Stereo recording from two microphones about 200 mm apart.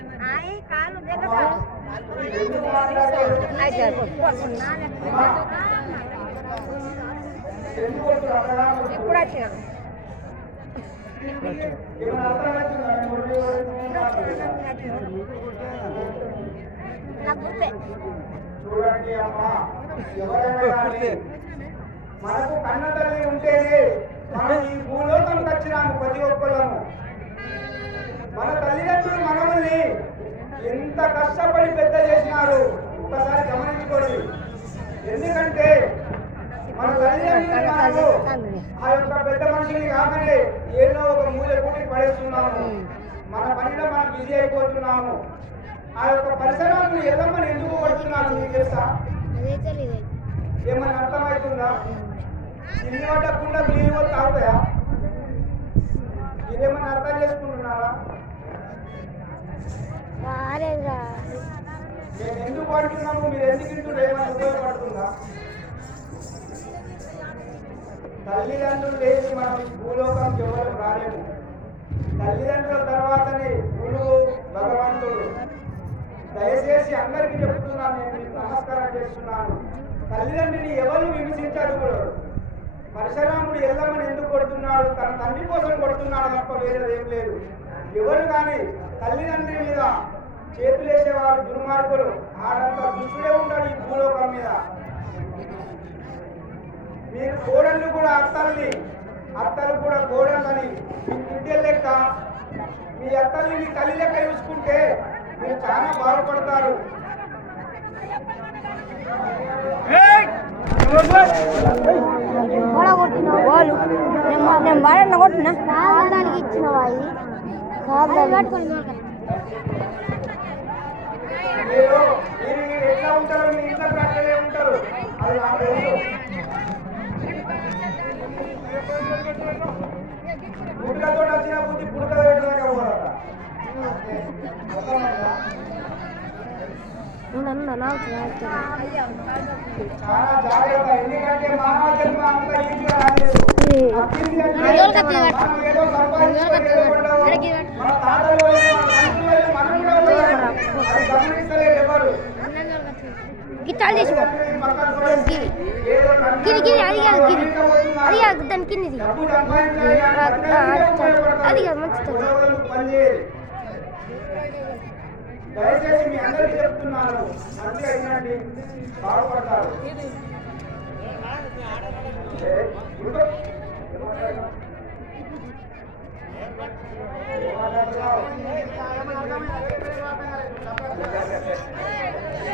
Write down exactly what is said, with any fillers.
ఇప్పుడు వచ్చిన చూడండి అమ్మా, ఎవరైనా మనకు కన్న తల్లి ఉంటేనే మనం ఈ భూలోకంకి వచ్చినాము. ప్రతి ఒక్కళ్ళము మన తల్లిదండ్రులు మనల్ని ఎంత కష్టపడి పెద్ద చేసినారు ఒక్కసారి గమనించుకోండి. ఎందుకంటే మన తల్లిదండ్రులు ఆ యొక్క పెద్ద మనిషిని కాకనే ఏదో ఒక మూల కూటి పడేస్తున్నాము. మన పనిలో మనం బిజీ అయిపోతున్నాము. ఆ యొక్క పరిసరాలను ఎల్లమ్మని ఎందుకు పడుతున్నాను మీకు తెలుసా? ఏమన్నా అర్థమవుతుందా? ఇల్లు పట్టకుండా నీళ్ళు తాగుతాయా? ఇదేమన్నా అర్థం చేసుకుంటున్నారా? మేము ఎందుకు పడుతున్నాము, మీరు ఎందుకు ఇంటూ ఏమైనా ఉపయోగపడుతుందా? తల్లిదండ్రులు లేచి మనం భూలోకంకి ఎవరు రాలేము. తల్లిదండ్రుల తర్వాతనే గురువు, భగవంతుడు. దయచేసి అందరికీ చెప్తున్నాను, నేను మీకు నమస్కారం చేస్తున్నాను. తల్లిదండ్రిని ఎవరు విమర్శించకూడదు. పరశురాముడు ఎల్లమ్మని ఎందుకు కొడుతున్నాడు? తన తండ్రి కోసం కొడుతున్నాడు తప్ప వేరేదేం లేదు. ఎవరు కానీ తల్లిదండ్రి మీద చేతులు వేసేవారు దుర్మార్గులు. ఆడంత దుష్టుడే ఉంటాడు ఈ భూలోకం మీద. మీరు కోడళ్ళు కూడా అత్తల్ని, అత్తలు కూడా కోడళ్ళని మీ బిడ్డల లెక్క, మీ అత్తల్ని మీ తల్లి లెక్క చూసుకుంటే మీరు చాలా బాగుపడతారు. వాళ్ళు నేను బాగా కొట్టినా దానికి ఇచ్చిన వాయి ఎట్లా ఉంటారు, మీ ఇంట్లో అట్లనే ఉంటారు. పుడకతో వచ్చిన బుద్ధి పుడక పెట్టలేక పోరాట. చాలా జాగ్రత్త. ఎందుకంటే మానవ జన్మ అంత ఈజీగా రాలేదు. ఏదో సంపాదించుకోలేదు. మన తాతలు మనం కూడా గమనిస్తలేదు ఎవరు. దయచేసి మీ అందరికీ చెప్తున్నాను, మంచిగా అయినండి, బాగుపడతారు.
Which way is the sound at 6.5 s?
50° right (ahead or behind).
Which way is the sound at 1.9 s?
40° right (ahead or behind).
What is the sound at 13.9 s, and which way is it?
Speech, 50° right (ahead or behind).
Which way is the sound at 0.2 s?
55° right (ahead or behind).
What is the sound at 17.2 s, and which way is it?
Speech, 50° right (ahead or behind).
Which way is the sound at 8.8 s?
50° right (ahead or behind).